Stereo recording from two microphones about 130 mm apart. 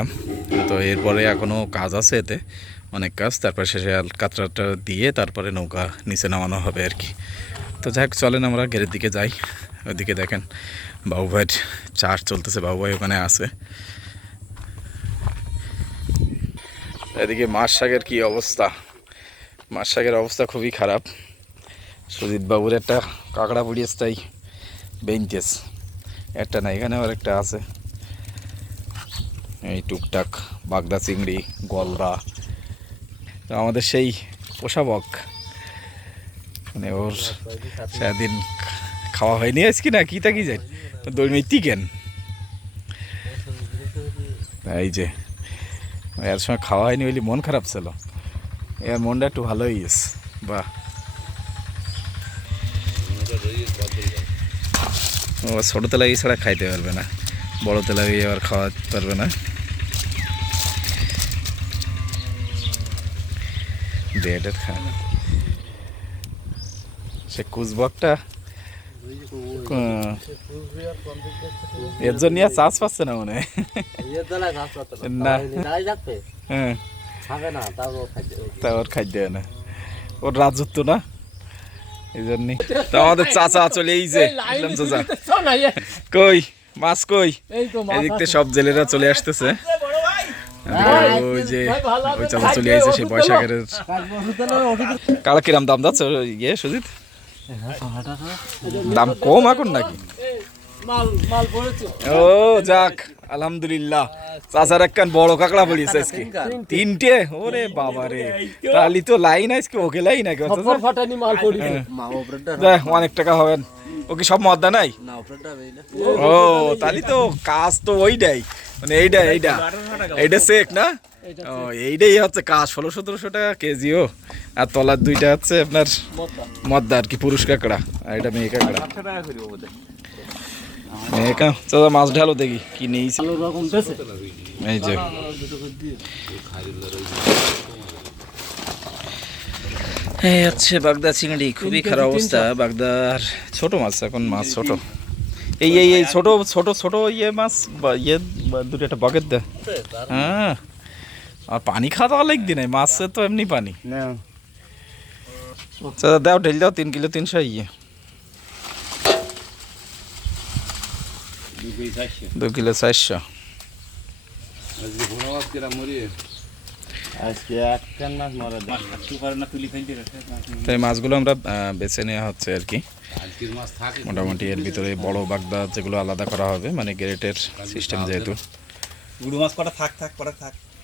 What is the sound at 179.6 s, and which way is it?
Speech, 55° left (ahead or behind).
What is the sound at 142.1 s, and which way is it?
Speech, centre (ahead or behind).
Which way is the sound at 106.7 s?
Centre (ahead or behind).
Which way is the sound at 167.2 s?
90° left.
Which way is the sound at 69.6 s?
5° left (ahead or behind).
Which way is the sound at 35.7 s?
Centre (ahead or behind).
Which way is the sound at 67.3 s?
Centre (ahead or behind).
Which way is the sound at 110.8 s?
15° left (ahead or behind).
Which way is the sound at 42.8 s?
Centre (ahead or behind).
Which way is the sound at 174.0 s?
10° left (ahead or behind).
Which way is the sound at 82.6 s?
15° left (ahead or behind).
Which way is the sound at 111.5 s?
Centre (ahead or behind).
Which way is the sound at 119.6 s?
60° left (ahead or behind).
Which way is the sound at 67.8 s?
Centre (ahead or behind).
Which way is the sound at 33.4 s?
Centre (ahead or behind).